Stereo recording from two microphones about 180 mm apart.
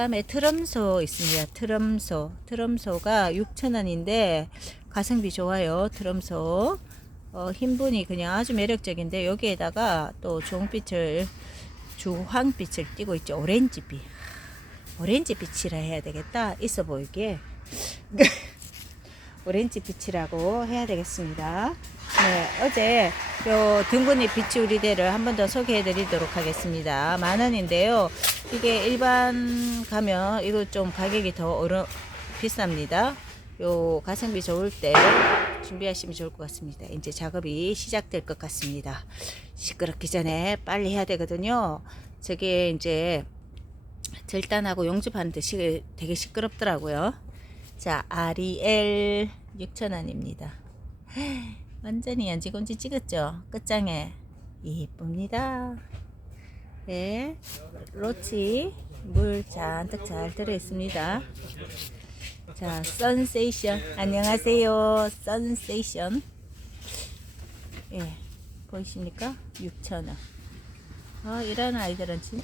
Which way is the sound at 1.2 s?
15° left (ahead or behind).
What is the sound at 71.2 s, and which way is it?
Speech, 10° left (ahead or behind).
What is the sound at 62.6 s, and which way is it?
Speech, 10° left (ahead or behind).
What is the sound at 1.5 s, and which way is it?
Speech, centre (ahead or behind).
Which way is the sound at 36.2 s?
Centre (ahead or behind).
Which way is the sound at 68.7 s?
10° left (ahead or behind).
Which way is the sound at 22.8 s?
10° right (ahead or behind).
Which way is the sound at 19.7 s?
Centre (ahead or behind).